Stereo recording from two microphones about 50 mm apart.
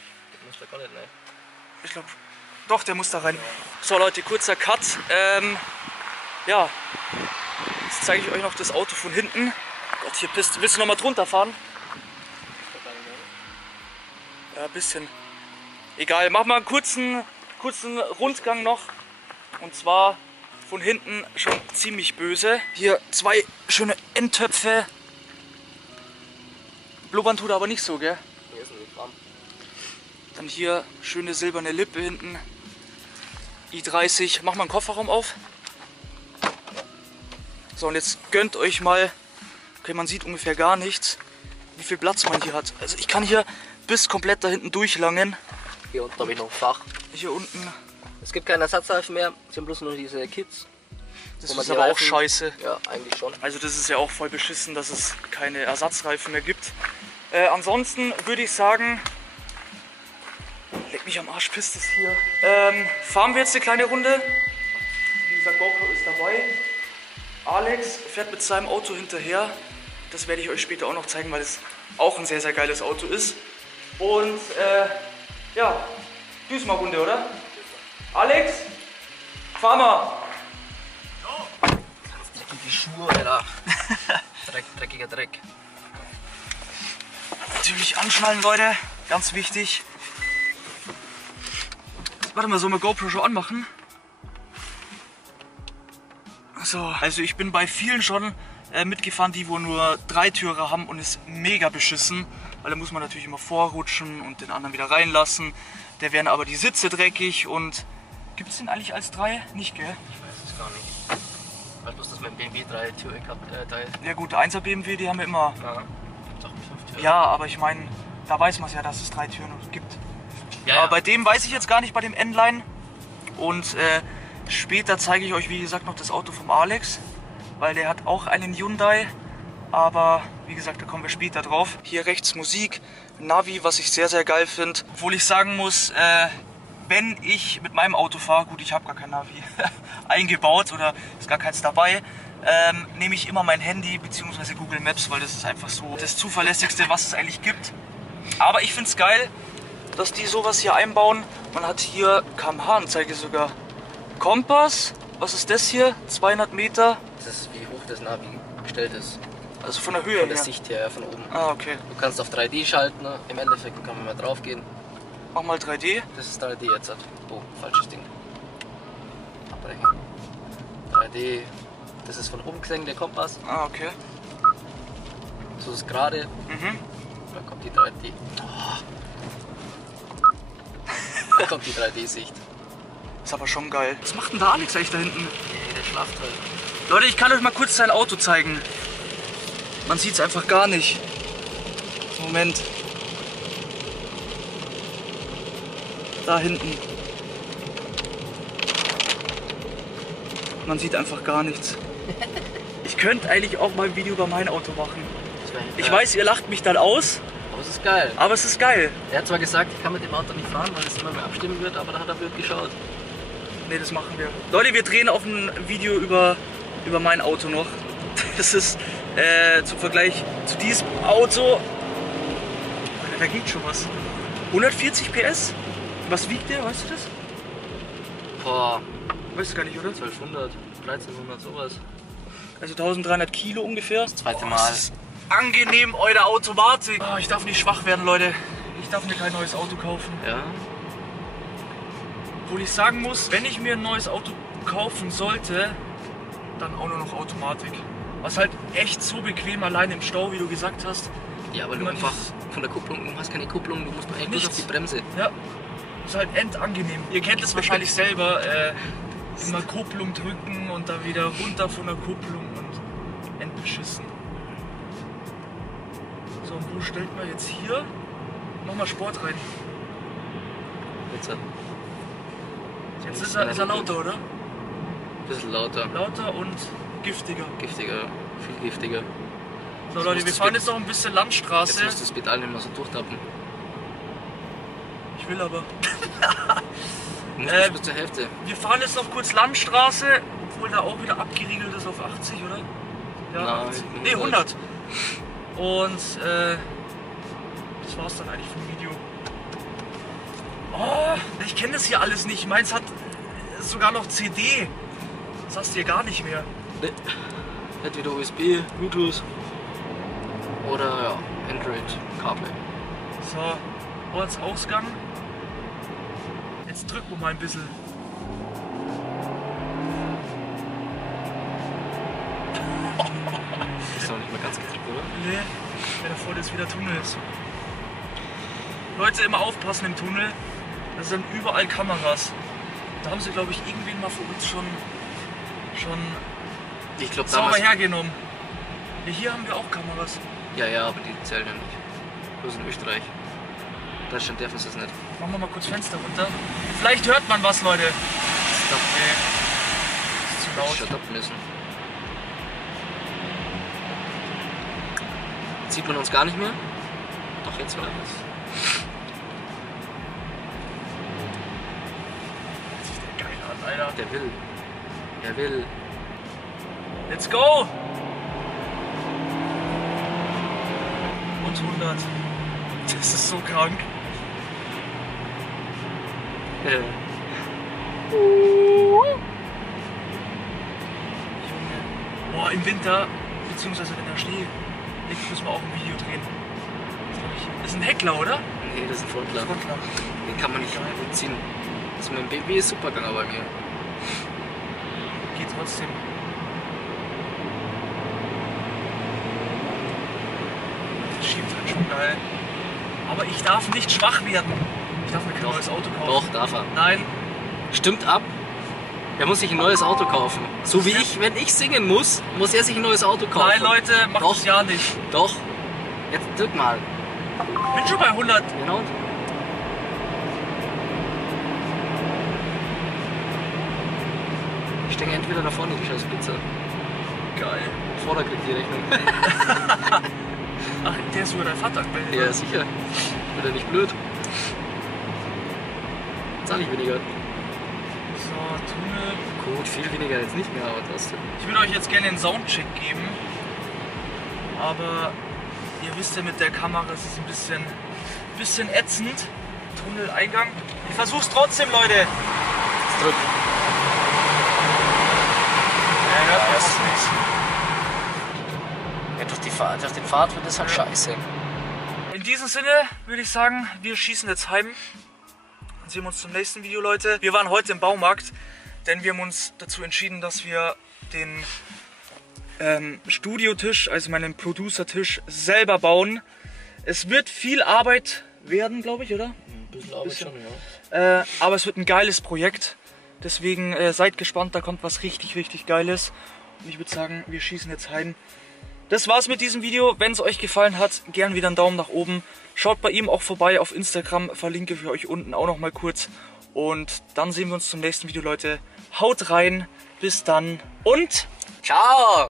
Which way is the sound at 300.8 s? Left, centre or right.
Centre.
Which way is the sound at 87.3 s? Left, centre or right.
Left.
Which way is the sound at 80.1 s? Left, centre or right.
Centre.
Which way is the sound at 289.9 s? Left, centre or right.
Right.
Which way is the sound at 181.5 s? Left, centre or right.
Centre.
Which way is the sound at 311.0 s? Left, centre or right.
Centre.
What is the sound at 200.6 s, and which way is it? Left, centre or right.
Speech, centre.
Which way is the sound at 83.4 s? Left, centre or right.
Centre.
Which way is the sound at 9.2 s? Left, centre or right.
Centre.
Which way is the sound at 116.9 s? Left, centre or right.
Centre.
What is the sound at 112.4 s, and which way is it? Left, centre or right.
Speech, right.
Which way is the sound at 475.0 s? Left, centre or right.
Centre.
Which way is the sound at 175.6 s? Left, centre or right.
Centre.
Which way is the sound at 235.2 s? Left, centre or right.
Right.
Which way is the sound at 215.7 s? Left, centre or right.
Centre.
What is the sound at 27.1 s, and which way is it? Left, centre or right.
Speech, centre.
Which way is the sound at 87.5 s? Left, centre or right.
Centre.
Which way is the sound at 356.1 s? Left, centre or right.
Centre.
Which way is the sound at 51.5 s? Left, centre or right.
Centre.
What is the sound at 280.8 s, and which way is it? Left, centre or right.
Speech, right.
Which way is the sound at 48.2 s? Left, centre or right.
Left.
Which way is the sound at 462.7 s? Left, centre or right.
Right.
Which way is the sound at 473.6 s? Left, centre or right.
Right.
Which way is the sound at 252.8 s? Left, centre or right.
Centre.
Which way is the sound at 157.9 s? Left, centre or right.
Centre.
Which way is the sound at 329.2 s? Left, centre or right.
Centre.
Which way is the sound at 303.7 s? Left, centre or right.
Right.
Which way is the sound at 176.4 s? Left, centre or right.
Centre.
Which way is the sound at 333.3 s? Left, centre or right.
Centre.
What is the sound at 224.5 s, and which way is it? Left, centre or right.
Speech, centre.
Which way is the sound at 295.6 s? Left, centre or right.
Centre.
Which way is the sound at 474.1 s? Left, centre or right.
Centre.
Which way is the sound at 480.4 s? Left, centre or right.
Centre.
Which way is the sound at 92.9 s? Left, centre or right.
Centre.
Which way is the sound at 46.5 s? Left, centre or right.
Left.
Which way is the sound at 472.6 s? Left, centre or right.
Centre.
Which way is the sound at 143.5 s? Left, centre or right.
Centre.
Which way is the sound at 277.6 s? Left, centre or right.
Left.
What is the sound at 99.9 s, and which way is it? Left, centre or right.
Speech, left.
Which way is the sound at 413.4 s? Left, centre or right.
Right.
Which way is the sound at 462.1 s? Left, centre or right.
Centre.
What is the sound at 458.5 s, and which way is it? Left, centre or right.
Vehicle, centre.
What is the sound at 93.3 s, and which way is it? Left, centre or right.
Speech, centre.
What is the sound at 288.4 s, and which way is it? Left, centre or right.
Speech, centre.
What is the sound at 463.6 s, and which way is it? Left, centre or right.
A man's voice, centre.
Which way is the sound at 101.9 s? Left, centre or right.
Centre.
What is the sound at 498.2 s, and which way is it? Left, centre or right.
Speech, centre.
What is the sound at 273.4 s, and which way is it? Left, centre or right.
Speech, centre.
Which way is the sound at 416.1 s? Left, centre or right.
Left.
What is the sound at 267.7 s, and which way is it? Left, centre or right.
Speech, centre.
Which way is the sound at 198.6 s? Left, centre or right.
Centre.